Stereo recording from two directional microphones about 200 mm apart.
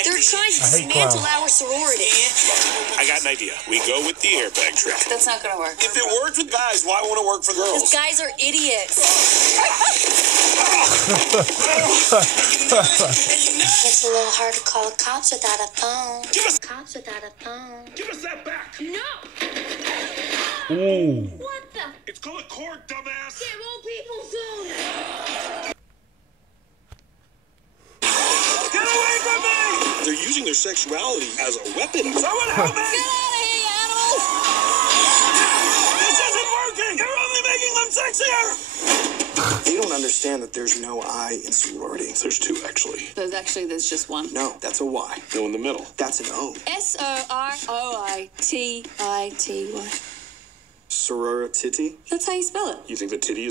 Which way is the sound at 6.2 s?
45° right (ahead or behind).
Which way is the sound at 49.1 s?
5° right (ahead or behind).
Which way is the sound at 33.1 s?
40° right (ahead or behind).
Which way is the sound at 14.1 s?
45° right (ahead or behind).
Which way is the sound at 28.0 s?
40° right (ahead or behind).